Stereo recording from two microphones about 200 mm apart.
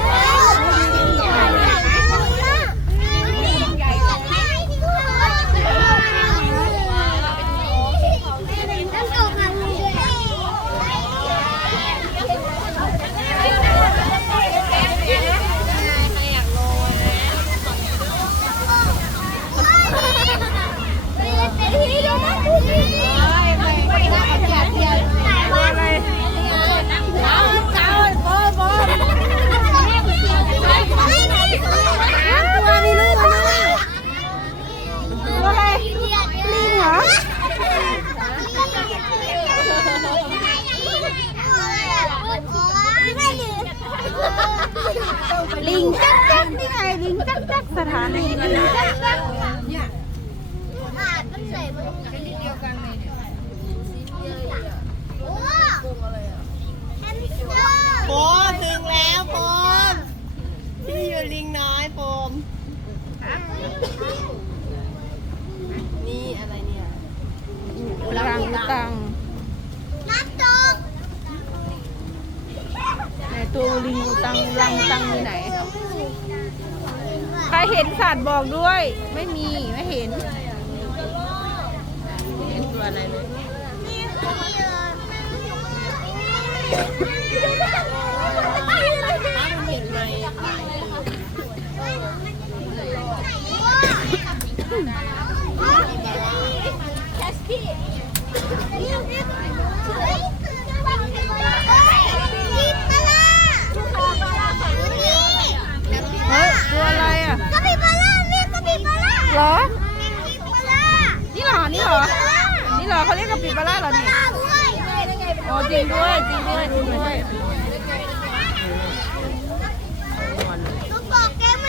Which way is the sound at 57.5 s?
50° left (ahead or behind).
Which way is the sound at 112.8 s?
5° right (ahead or behind).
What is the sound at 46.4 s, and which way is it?
Children playing, 10° left (ahead or behind).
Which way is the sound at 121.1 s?
60° left (ahead or behind).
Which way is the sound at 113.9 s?
60° left (ahead or behind).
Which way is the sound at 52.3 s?
45° left (ahead or behind).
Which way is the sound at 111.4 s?
5° right (ahead or behind).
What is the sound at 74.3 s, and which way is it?
Children playing, 55° left (ahead or behind).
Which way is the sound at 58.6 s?
35° right (ahead or behind).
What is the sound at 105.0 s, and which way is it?
Children playing, 55° left (ahead or behind).